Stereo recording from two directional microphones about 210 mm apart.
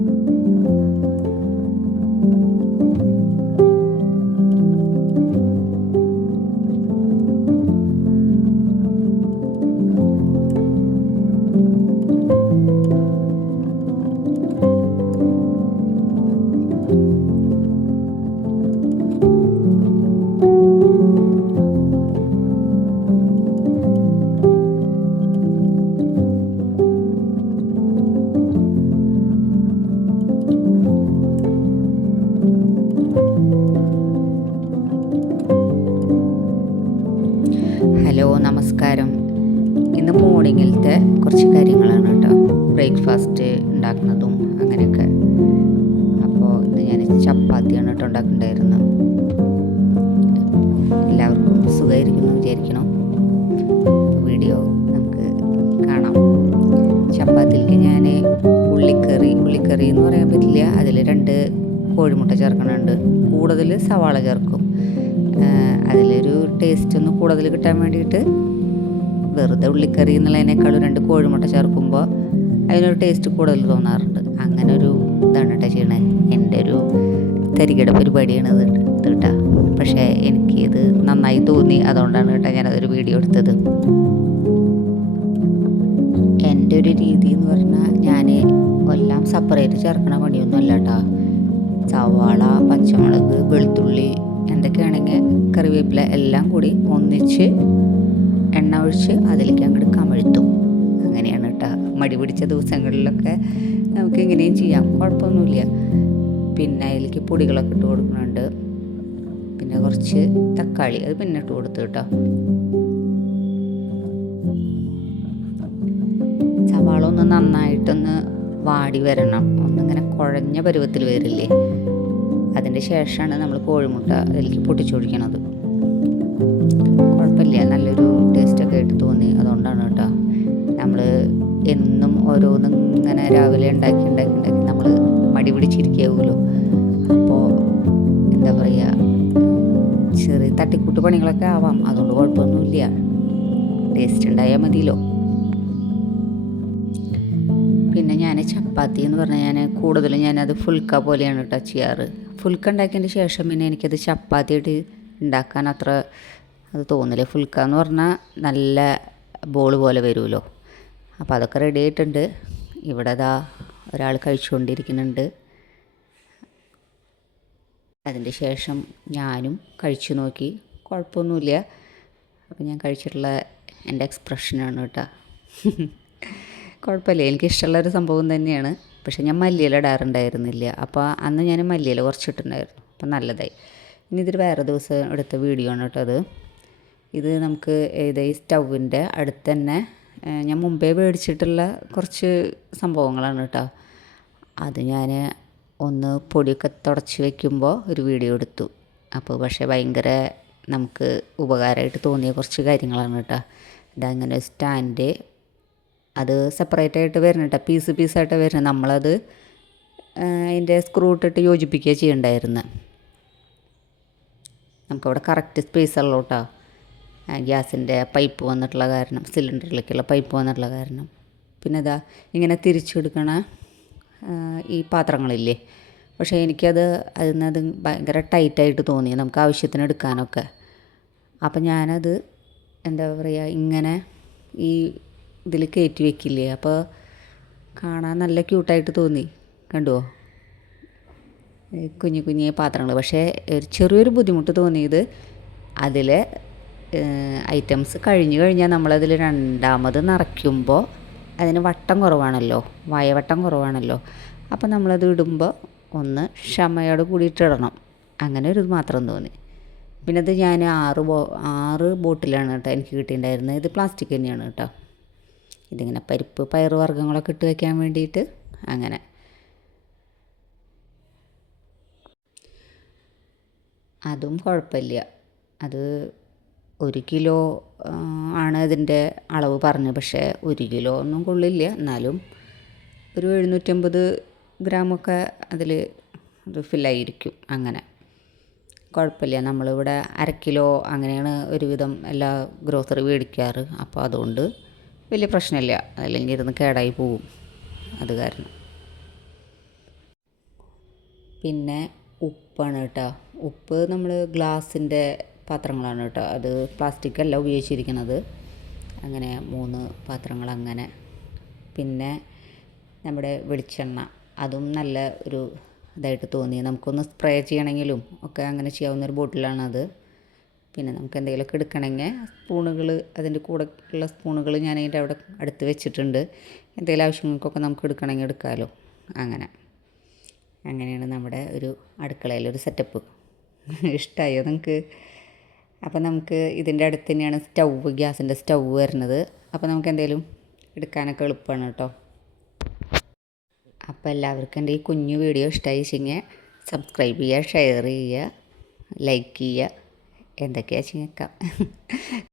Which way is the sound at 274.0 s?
45° left (ahead or behind).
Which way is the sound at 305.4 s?
40° left (ahead or behind).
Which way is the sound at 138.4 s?
45° left (ahead or behind).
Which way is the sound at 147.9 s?
45° left (ahead or behind).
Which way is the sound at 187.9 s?
45° left (ahead or behind).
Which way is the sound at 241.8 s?
45° left (ahead or behind).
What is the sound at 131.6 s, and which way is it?
Speech, 45° left (ahead or behind).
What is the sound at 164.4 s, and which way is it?
A woman's voice, 45° left (ahead or behind).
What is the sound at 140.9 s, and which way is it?
Speech, 45° left (ahead or behind).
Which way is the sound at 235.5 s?
45° left (ahead or behind).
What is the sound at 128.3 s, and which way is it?
Music, 45° left (ahead or behind).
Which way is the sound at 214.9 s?
45° left (ahead or behind).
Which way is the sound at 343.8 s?
40° left (ahead or behind).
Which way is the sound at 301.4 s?
35° left (ahead or behind).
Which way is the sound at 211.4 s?
45° left (ahead or behind).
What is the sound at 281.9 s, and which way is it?
Speech, 45° left (ahead or behind).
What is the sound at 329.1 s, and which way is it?
Speech, 45° left (ahead or behind).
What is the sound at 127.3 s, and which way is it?
Speech, 45° left (ahead or behind).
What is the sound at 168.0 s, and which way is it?
A woman's voice, 45° left (ahead or behind).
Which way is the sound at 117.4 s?
45° left (ahead or behind).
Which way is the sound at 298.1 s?
45° left (ahead or behind).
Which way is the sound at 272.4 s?
40° left (ahead or behind).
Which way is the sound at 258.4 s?
45° left (ahead or behind).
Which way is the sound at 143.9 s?
45° left (ahead or behind).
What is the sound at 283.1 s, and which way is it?
Speech, 45° left (ahead or behind).